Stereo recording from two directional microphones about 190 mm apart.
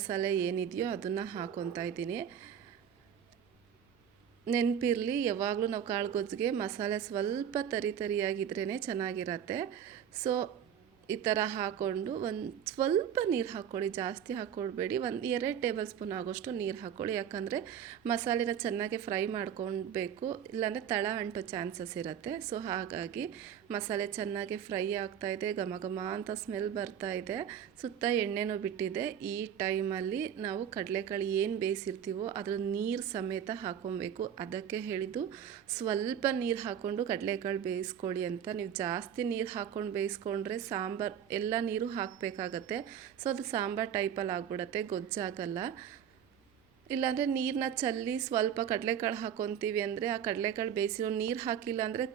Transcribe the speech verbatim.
ಮಸಾಲೆ ಏನಿದೆಯೋ ಅದನ್ನು ಹಾಕ್ಕೊತಾ ಇದ್ದೀನಿ. ನೆನಪಿರಲಿ, ಯಾವಾಗಲೂ ನಾವು ಕಾಳುಗೊಜ್ಜಿಗೆ ಮಸಾಲೆ ಸ್ವಲ್ಪ ತರಿ ತರಿಯಾಗಿದ್ರೇ ಚೆನ್ನಾಗಿರತ್ತೆ. ಸೊ ಈ ಥರ ಹಾಕ್ಕೊಂಡು ಒಂದು ಸ್ವಲ್ಪ ನೀರು ಹಾಕ್ಕೊಳ್ಳಿ, ಜಾಸ್ತಿ ಹಾಕ್ಕೊಳ್ಬೇಡಿ. ಒಂದು ಎರಡು ಟೇಬಲ್ ಸ್ಪೂನ್ ಆಗೋಷ್ಟು ನೀರು ಹಾಕ್ಕೊಳ್ಳಿ, ಯಾಕಂದರೆ ಮಸಾಲೆನ ಚೆನ್ನಾಗಿ ಫ್ರೈ ಮಾಡ್ಕೊಳ್ಬೇಕು, ಇಲ್ಲಾಂದರೆ ತಳ ಅಂಟೋ ಚಾನ್ಸಸ್ ಇರುತ್ತೆ. ಸೊ ಹಾಗಾಗಿ ಮಸಾಲೆ ಚೆನ್ನಾಗಿ ಫ್ರೈ ಆಗ್ತಾಯಿದೆ, ಘಮ ಘಮ ಅಂತ ಸ್ಮೆಲ್ ಬರ್ತಾಯಿದೆ, ಸುತ್ತ ಎಣ್ಣೆನೂ ಬಿಟ್ಟಿದೆ. ಈ ಟೈಮಲ್ಲಿ ನಾವು ಕಡಲೆಕಾಳು ಏನು ಬೇಯಿಸಿರ್ತೀವೋ ಅದ್ರ ನೀರು ಸಮೇತ ಹಾಕ್ಕೊಬೇಕು. ಅದಕ್ಕೆ ಹೇಳಿದ್ದು ಸ್ವಲ್ಪ ನೀರು ಹಾಕ್ಕೊಂಡು ಕಡಲೆಕಾಳು ಬೇಯಿಸ್ಕೊಳ್ಳಿ ಅಂತ. ನೀವು ಜಾಸ್ತಿ ನೀರು ಹಾಕ್ಕೊಂಡು ಬೇಯಿಸ್ಕೊಂಡ್ರೆ ಸಾಂಬಾರು ಎಲ್ಲ ನೀರು ಹಾಕಬೇಕಾಗತ್ತೆ. ಸೊ ಅದು ಸಾಂಬಾರು ಟೈಪಲ್ಲಿ ಆಗ್ಬಿಡುತ್ತೆ, ಗೊಜ್ಜಾಗಲ್ಲ. ಇಲ್ಲಾಂದರೆ ನೀರನ್ನ ಚಲ್ಲಿ ಸ್ವಲ್ಪ ಕಡಲೆಕಾಳು ಹಾಕ್ಕೊತೀವಿ ಅಂದರೆ ಆ ಕಡಲೆಕಾಳು ಬೇಯಿಸಿರೋ ನೀರು ಹಾಕಿಲ್ಲ ಅಂದರೆ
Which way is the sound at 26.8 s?
10° right (ahead or behind).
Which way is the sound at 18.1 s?
15° right (ahead or behind).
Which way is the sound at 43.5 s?
15° right (ahead or behind).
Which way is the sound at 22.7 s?
10° right (ahead or behind).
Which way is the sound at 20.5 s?
15° right (ahead or behind).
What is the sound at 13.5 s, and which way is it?
A woman's voice, 25° right (ahead or behind).